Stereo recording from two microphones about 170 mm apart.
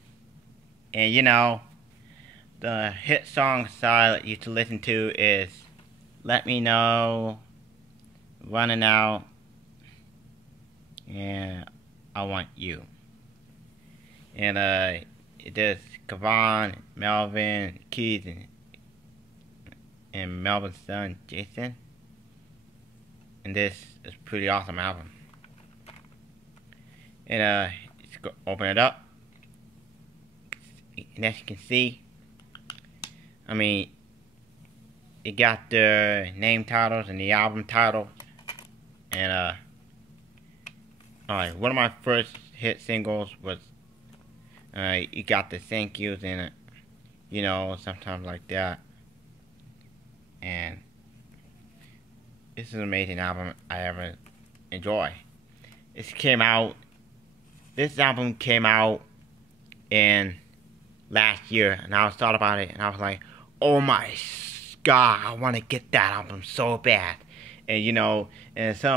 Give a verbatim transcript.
And you know, the hit song style you used to listen to is Let Me Know, Running Out, and I Want You. And uh, it does Kevon, Melvin, Keys, and, and Melvin's son, Jason. And this is a pretty awesome album. And uh, let's go open it up. And as you can see, I mean, it got the name titles and the album titles. And uh, alright, one of my first hit singles was, uh, you got the thank yous in it, you know, sometimes like that. And this is an amazing album I ever enjoy. This came out, this album came out in last year, and I was thought about it, and I was like, oh my God, I want to get that album so bad. And you know, and some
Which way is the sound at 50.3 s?
10° left (ahead or behind).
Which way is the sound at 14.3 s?
5° left (ahead or behind).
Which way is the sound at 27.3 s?
10° left (ahead or behind).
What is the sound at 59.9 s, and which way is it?
Speech, 10° left (ahead or behind).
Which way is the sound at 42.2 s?
15° left (ahead or behind).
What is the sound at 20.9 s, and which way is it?
Speech, 15° left (ahead or behind).